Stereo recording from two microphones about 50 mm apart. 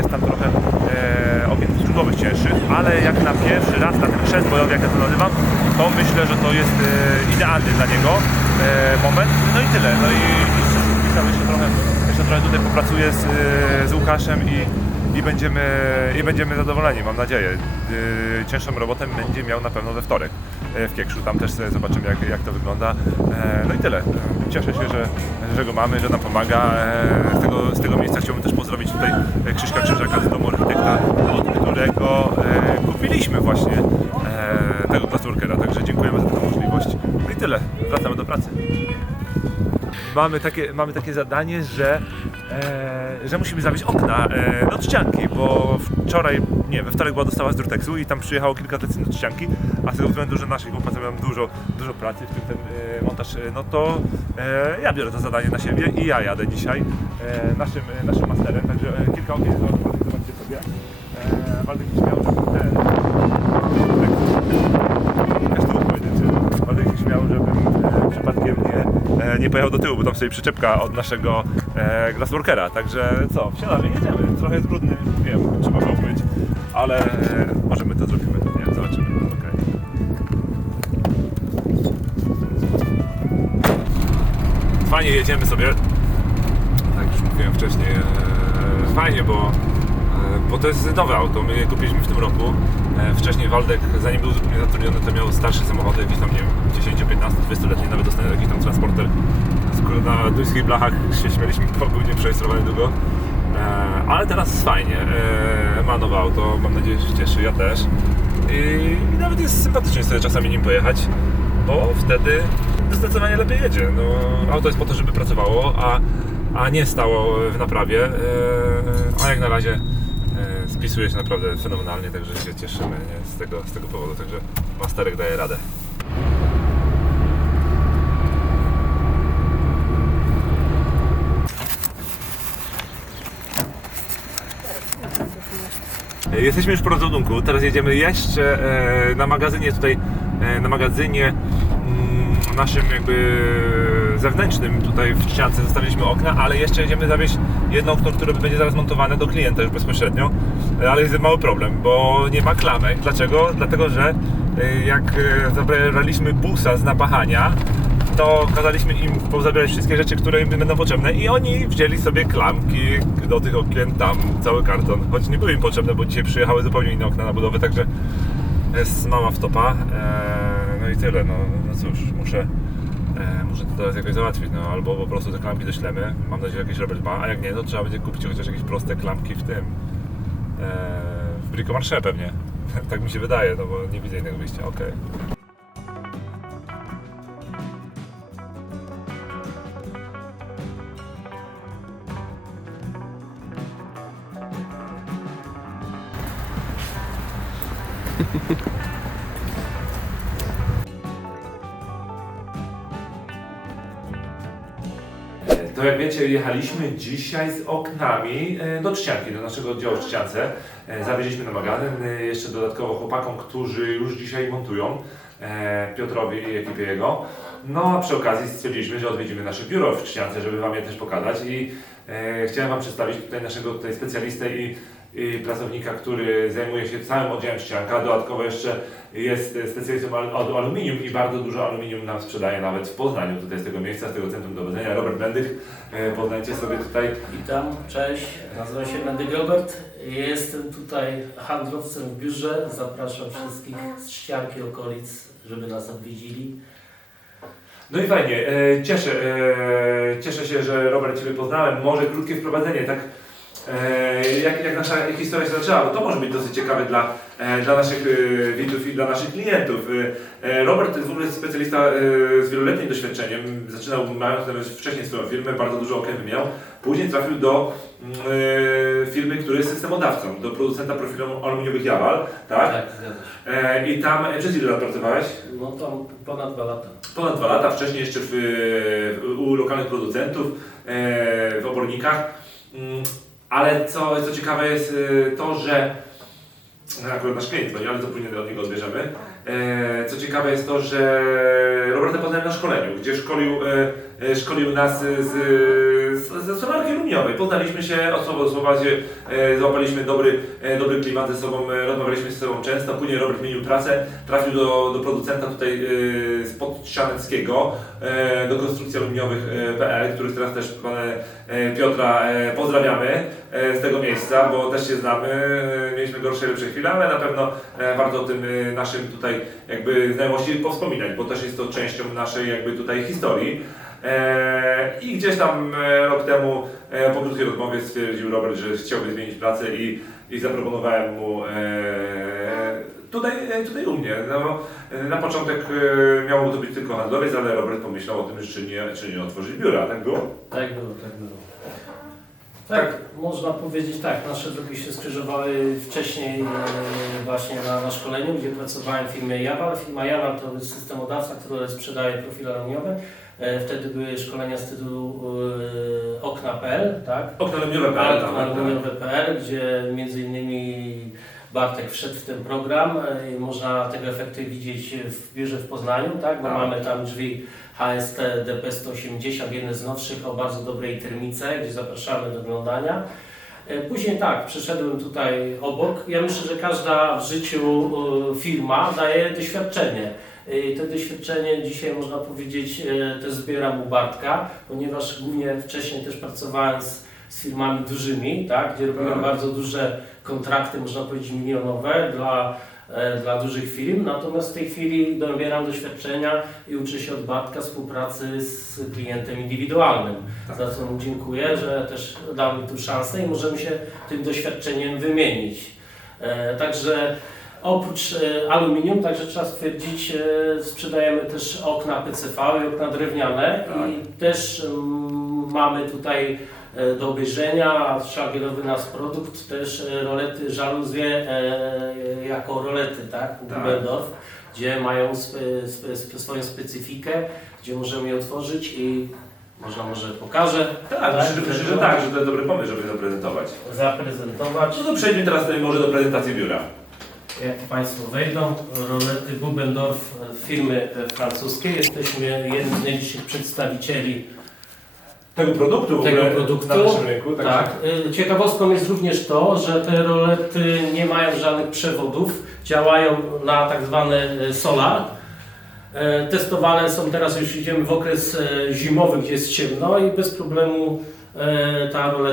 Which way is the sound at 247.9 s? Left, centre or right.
Centre.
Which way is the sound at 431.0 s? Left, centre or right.
Centre.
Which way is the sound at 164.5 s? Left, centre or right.
Left.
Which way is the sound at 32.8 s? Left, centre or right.
Left.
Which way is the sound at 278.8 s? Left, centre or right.
Centre.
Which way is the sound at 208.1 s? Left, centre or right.
Centre.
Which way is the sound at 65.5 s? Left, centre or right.
Centre.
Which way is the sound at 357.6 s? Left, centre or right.
Right.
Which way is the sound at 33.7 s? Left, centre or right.
Left.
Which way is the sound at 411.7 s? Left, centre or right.
Centre.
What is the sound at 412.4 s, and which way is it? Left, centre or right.
A man's voice, centre.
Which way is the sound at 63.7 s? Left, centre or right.
Centre.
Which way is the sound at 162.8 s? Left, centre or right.
Left.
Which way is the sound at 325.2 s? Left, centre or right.
Centre.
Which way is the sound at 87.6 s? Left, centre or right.
Left.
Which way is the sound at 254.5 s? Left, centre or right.
Centre.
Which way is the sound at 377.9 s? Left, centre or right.
Centre.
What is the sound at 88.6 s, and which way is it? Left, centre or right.
Vehicle, centre.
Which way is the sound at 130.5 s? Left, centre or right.
Right.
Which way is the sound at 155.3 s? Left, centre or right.
Left.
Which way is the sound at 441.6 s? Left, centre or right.
Left.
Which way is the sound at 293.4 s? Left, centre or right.
Centre.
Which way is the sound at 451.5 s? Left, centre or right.
Centre.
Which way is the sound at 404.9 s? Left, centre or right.
Centre.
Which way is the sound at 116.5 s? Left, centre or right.
Centre.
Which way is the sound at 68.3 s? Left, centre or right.
Centre.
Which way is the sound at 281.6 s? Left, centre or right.
Centre.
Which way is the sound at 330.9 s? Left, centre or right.
Centre.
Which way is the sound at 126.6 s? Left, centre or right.
Centre.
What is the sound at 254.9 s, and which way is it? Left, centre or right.
Speech, centre.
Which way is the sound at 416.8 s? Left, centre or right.
Centre.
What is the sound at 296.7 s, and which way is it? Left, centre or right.
A man's voice, centre.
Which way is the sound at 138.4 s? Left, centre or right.
Centre.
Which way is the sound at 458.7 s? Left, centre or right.
Left.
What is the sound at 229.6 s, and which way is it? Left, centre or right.
A man's voice, centre.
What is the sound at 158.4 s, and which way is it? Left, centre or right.
Speech, left.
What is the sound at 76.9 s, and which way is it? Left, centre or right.
Speech, centre.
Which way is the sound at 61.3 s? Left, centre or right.
Centre.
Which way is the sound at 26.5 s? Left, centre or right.
Centre.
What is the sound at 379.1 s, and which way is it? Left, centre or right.
A man's voice, centre.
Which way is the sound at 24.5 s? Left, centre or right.
Centre.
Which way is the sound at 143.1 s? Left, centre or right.
Centre.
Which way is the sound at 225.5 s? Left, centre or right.
Centre.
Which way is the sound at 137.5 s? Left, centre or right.
Centre.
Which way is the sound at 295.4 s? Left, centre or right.
Centre.